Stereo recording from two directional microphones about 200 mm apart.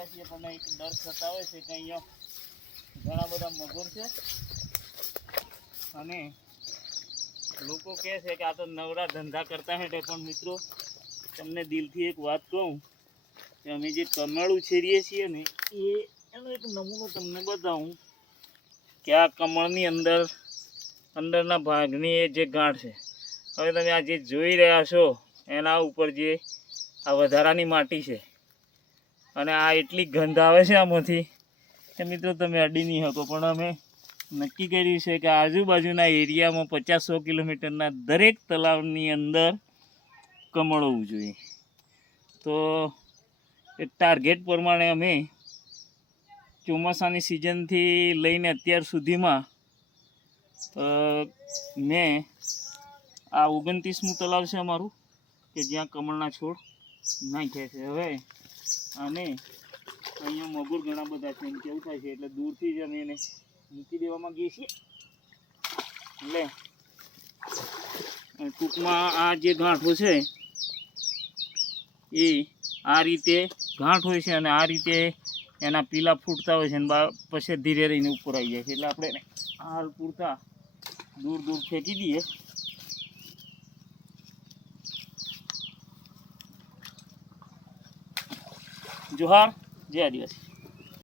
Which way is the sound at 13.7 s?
Centre (ahead or behind).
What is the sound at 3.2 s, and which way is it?
Speech, 5° right (ahead or behind).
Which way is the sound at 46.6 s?
10° right (ahead or behind).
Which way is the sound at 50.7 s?
10° right (ahead or behind).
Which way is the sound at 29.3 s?
5° right (ahead or behind).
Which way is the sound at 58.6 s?
20° right (ahead or behind).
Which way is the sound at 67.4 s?
20° left (ahead or behind).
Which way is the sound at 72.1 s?
5° right (ahead or behind).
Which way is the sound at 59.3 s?
20° left (ahead or behind).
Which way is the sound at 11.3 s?
5° left (ahead or behind).